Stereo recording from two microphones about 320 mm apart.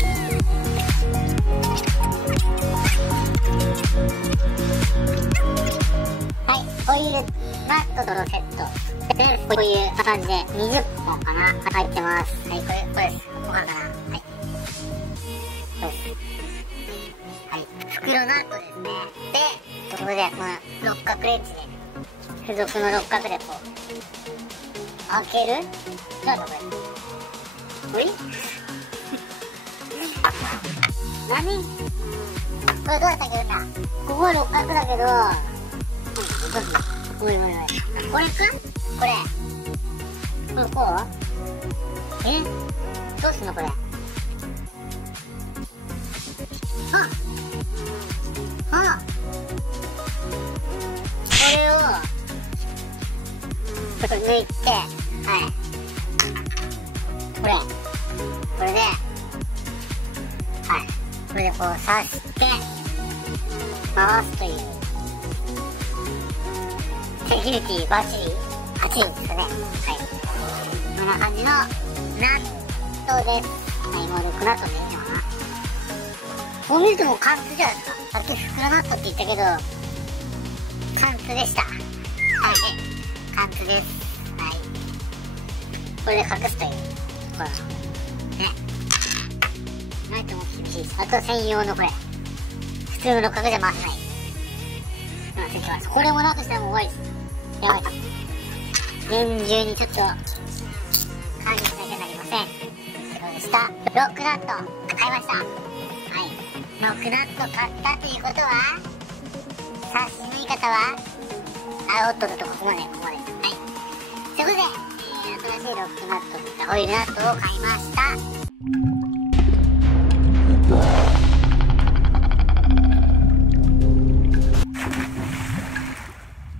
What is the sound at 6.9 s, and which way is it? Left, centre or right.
Music, centre.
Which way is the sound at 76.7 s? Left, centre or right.
Left.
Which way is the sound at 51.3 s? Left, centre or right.
Centre.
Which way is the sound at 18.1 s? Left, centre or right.
Left.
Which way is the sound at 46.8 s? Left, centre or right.
Left.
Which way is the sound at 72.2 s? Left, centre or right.
Right.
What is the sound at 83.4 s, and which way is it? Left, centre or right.
Speech, left.